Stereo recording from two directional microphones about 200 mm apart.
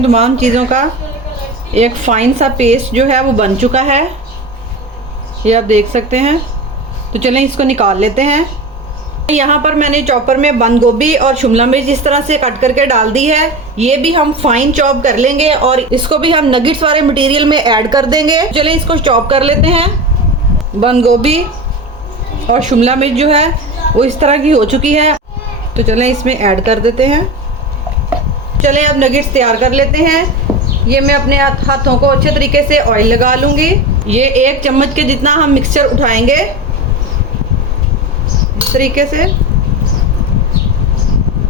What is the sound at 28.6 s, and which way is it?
A woman's voice, 35° right (ahead or behind).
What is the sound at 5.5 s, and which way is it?
A woman's voice, 35° right (ahead or behind).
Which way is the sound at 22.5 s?
35° right (ahead or behind).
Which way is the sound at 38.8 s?
40° right (ahead or behind).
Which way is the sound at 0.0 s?
30° right (ahead or behind).